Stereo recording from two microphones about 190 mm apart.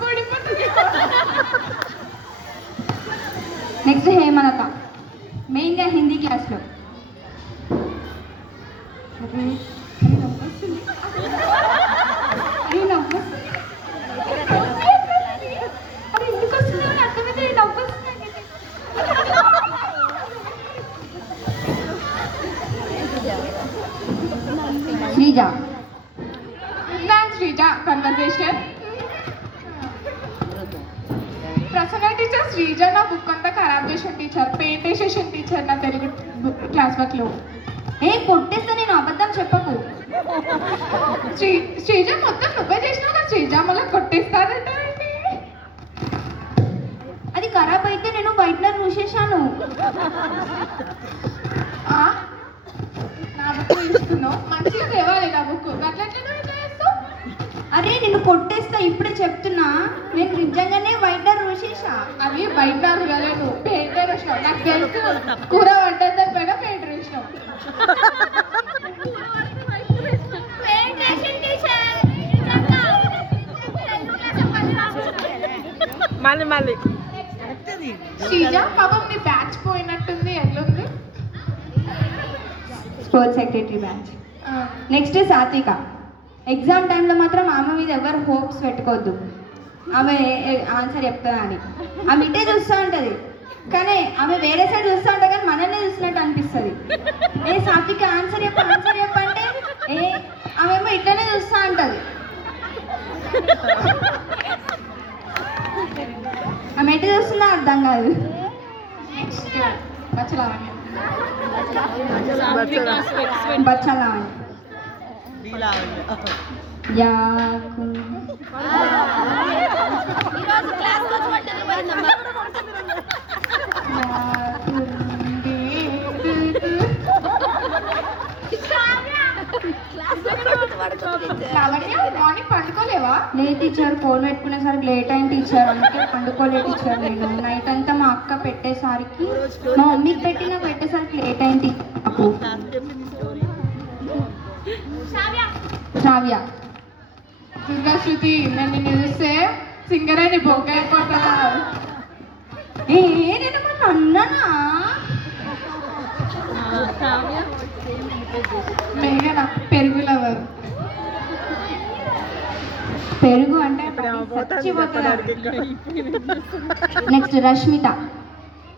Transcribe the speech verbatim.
Next Hemalatha, మెయిన్గా హిందీ క్లాస్లో. Sreeja, Sreeja conversation. Prasanna teacher Sreeja నా బుక్ అంతా ఖరాబ్ చేసిన టీచర్, పెయింట్ వేసేసిన టీచర్ నా తెలుగు క్లాస్ వర్క్లో. ఏ కొట్టేస్తే నేను అబద్ధం చెప్పకు. శ్రీ శ్రీజ మొత్తం నువ్వే చేసినావు కదా శ్రీజ, మళ్ళీ కొట్టేస్తానంట. అది ఖరాబ్ అయితే నేను బయట చూసేసాను. నా బుక్ తీసుకున్నావు, మంచిగా తేవాలి నా బుక్. అట్లా అరే నేను కొట్టేస్తా, ఇప్పుడే చెప్తున్నా. నేను నిజంగానే వైట్నర్ చూసేసా. అవి వైట్నర్ కదా, నువ్వు పెయింటర్ వేసినావు. నాకు తెలుసు, కూర వంట తప్పైనా పెయింటర్ వేసినావు. మళ్ళీ మళ్ళీ శ్రీజ పాపం నీ బ్యాచ్ పోయినట్టుంది, ఎట్లుంది? Sports secretary batch. నెక్స్ట్ సాత్విక. ఎగ్జామ్ టైంలో మాత్రం ఆమె మీద ఎవరు హోప్స్ పెట్టుకోవద్దు, ఆమె ఆన్సర్ చెప్తా అని. ఆమె ఇటే చూస్తూ ఉంటుంది, కానీ ఆమె వేరే సైడ్ చూస్తూ ఉంటుంది, కానీ మనల్ని చూసినట్టు అనిపిస్తుంది. ఏ సాత్విక ఆన్సర్ చెప్ప ఆన్సర్ చెప్పంటే ఏ ఆమెమో ఇట్లనే చూస్తూ ఉంటుంది. ఆమె ఎటు చూస్తున్నా అర్థం కాదు. నెక్స్ట్ బచ్చలావణ్య. బచ్చలావణ్య మార్నింగ్ పండుకోలేవా? లేదు టీచర్, ఫోన్ పెట్టుకునేసరికి లేట్ అయింది టీచర్, అందుకే పండుకోలేదు టీచర్. నేను నైట్ అంతా మా అక్క పెట్టేసరికి, మా మమ్మీకి పెట్టినా పెట్టేసరికి లేట్ అయింది. శ్రావ్య. దుర్గా శృతి, నన్ను చూస్తే సింగర్ అని బొక్క అయిపోతా. ఏ నేను మన అన్నానా? పెరుగులవరు. పెరుగు అంటే చచ్చిపోతుంది. నెక్స్ట్ రష్మిత.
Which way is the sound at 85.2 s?
70° left (ahead or behind).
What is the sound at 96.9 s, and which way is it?
A woman's voice, 65° left (ahead or behind).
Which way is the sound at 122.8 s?
80° left.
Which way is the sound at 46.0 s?
75° left (ahead or behind).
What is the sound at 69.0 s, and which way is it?
Music, 80° left.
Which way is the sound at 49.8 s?
35° right (ahead or behind).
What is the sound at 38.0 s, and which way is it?
A woman's voice, 80° left.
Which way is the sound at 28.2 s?
75° left (ahead or behind).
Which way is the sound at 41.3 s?
75° left (ahead or behind).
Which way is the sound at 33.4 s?
75° left (ahead or behind).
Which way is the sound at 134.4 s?
70° left (ahead or behind).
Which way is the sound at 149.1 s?
70° left (ahead or behind).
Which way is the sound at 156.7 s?
65° left (ahead or behind).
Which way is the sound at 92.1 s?
75° left (ahead or behind).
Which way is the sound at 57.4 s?
70° left (ahead or behind).